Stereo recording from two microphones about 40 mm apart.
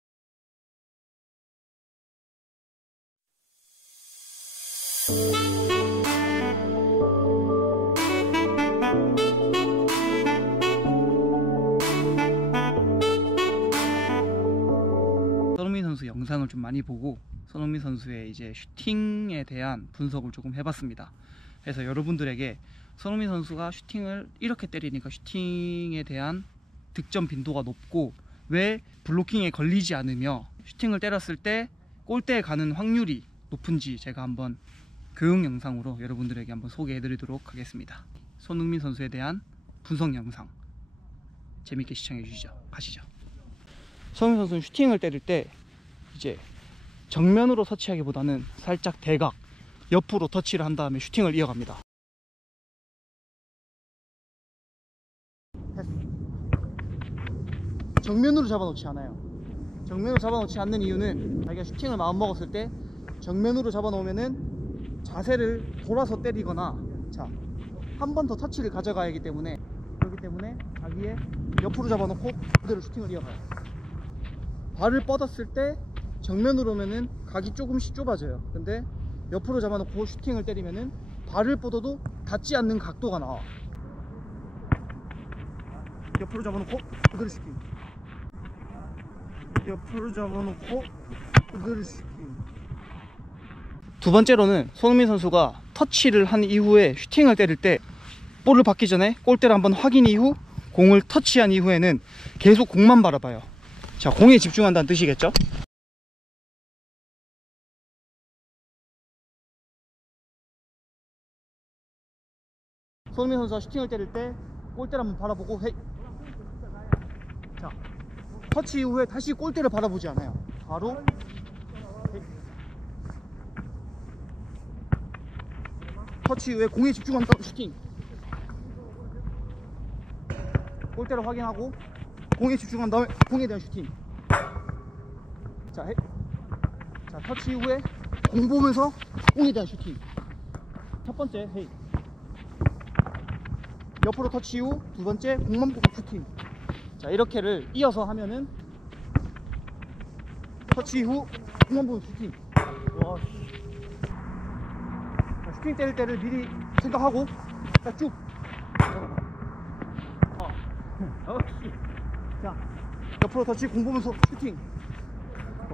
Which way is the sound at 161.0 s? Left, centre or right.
Left.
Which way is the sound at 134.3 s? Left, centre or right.
Left.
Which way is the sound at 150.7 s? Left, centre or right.
Centre.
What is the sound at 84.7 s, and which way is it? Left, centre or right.
Fireworks, left.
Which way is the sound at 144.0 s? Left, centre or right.
Centre.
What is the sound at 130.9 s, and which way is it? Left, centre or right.
Speech, centre.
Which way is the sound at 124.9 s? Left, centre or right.
Left.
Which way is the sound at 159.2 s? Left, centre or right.
Left.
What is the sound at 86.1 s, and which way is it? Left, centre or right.
Speech, centre.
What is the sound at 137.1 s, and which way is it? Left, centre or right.
Speech, centre.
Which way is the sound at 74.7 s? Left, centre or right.
Left.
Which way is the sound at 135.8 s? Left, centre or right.
Centre.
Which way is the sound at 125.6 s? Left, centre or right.
Centre.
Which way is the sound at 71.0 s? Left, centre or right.
Centre.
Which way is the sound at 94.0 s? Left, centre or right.
Centre.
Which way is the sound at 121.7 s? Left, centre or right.
Centre.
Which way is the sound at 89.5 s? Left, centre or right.
Centre.